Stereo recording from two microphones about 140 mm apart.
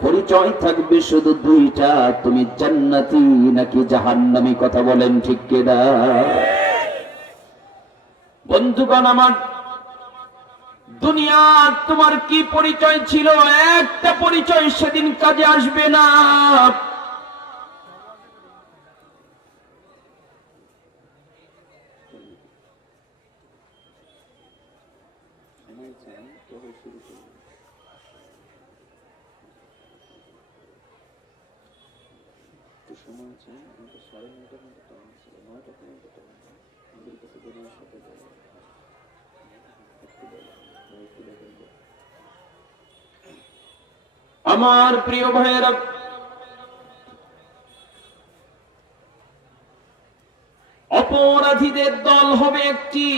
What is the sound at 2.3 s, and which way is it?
A man's voice, 20° right (ahead or behind).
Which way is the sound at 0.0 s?
25° right (ahead or behind).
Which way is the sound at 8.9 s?
20° right (ahead or behind).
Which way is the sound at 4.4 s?
20° right (ahead or behind).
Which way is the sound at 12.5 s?
20° right (ahead or behind).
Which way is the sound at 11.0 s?
25° right (ahead or behind).